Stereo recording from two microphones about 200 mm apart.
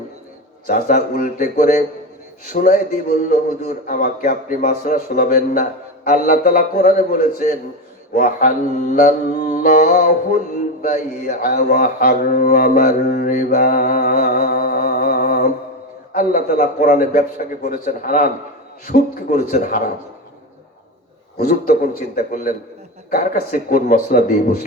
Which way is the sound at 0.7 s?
45° left (ahead or behind).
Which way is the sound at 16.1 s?
45° left (ahead or behind).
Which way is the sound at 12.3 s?
45° left (ahead or behind).